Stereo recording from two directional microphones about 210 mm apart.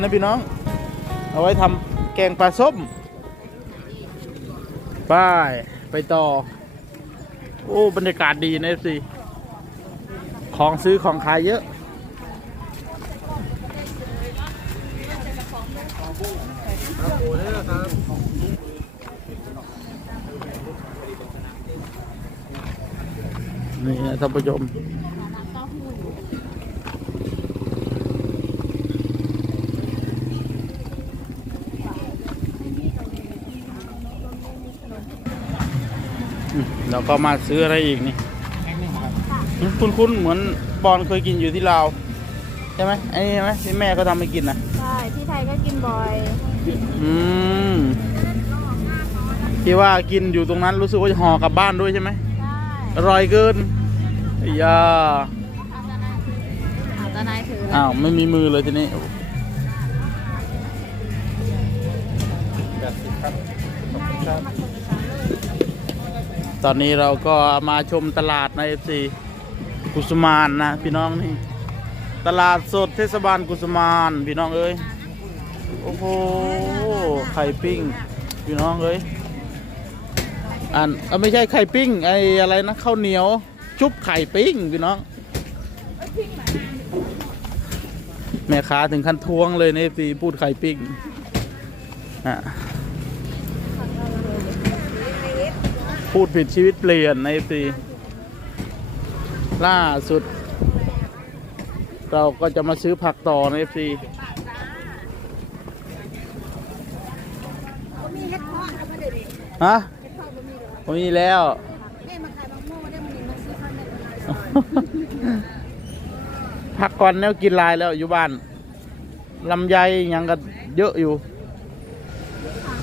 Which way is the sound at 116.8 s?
Centre (ahead or behind).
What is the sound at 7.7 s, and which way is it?
Speech, 10° right (ahead or behind).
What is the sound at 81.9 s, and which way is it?
Speech, 20° left (ahead or behind).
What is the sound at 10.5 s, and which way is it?
Speech, 5° right (ahead or behind).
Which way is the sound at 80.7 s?
25° left (ahead or behind).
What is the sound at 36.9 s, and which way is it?
Speech, 5° right (ahead or behind).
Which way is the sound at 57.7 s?
15° left (ahead or behind).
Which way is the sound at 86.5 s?
50° left (ahead or behind).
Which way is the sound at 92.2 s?
5° left (ahead or behind).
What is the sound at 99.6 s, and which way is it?
Speech, 20° left (ahead or behind).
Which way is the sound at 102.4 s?
20° left (ahead or behind).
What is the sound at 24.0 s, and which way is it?
Speech, centre (ahead or behind).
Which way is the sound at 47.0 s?
5° left (ahead or behind).